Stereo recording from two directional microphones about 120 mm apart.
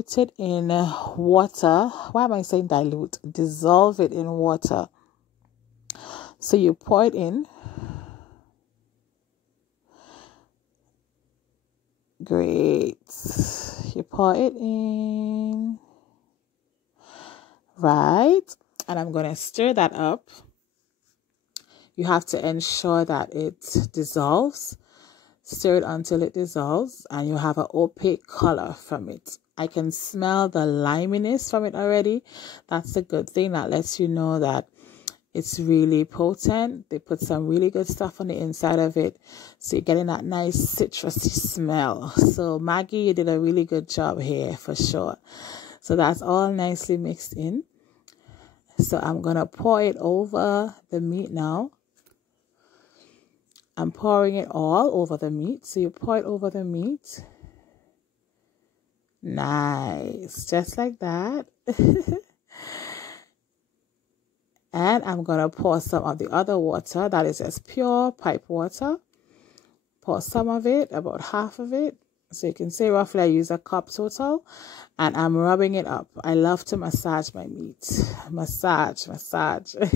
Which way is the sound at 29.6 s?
40° left (ahead or behind).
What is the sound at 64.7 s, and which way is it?
Speech, 30° left (ahead or behind).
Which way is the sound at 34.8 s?
20° left (ahead or behind).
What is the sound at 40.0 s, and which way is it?
Speech, 35° left (ahead or behind).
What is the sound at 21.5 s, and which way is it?
Speech, 30° left (ahead or behind).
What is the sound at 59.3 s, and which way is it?
Speech, 25° left (ahead or behind).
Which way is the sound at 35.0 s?
25° left (ahead or behind).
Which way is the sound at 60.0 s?
25° left (ahead or behind).